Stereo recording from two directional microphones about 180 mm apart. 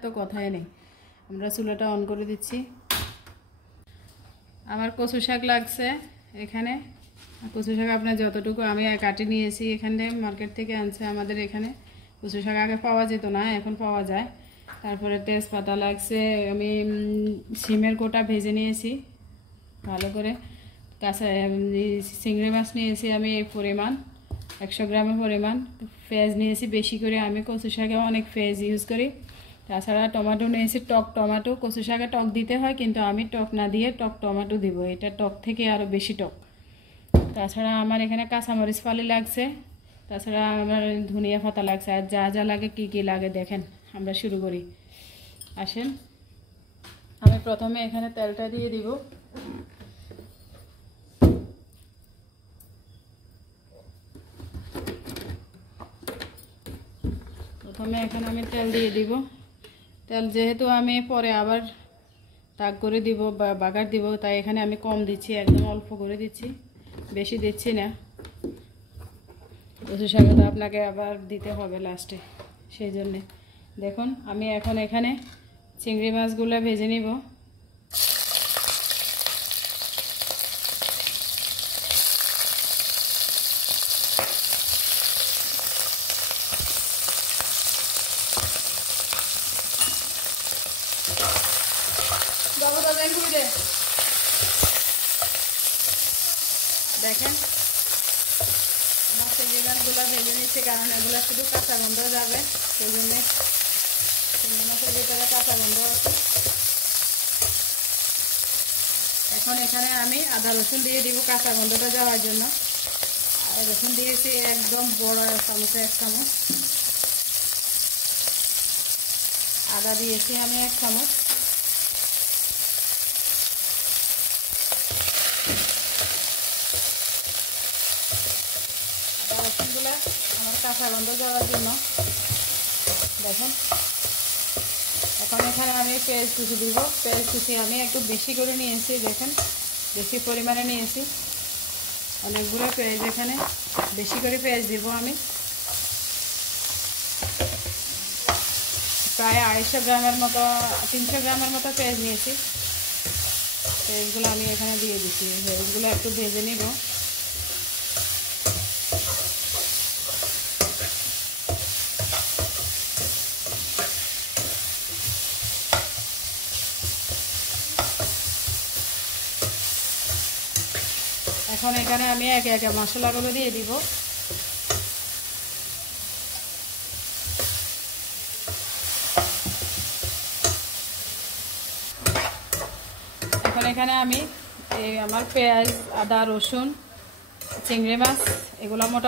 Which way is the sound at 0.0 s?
55° left (ahead or behind).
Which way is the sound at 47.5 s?
20° left (ahead or behind).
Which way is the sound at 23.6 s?
50° left (ahead or behind).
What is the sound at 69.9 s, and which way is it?
A woman's voice, 30° left (ahead or behind).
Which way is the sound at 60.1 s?
50° left (ahead or behind).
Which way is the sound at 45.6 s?
35° left (ahead or behind).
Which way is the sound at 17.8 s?
50° left (ahead or behind).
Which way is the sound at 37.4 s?
45° left (ahead or behind).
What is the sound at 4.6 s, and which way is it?
A woman's voice, 55° left (ahead or behind).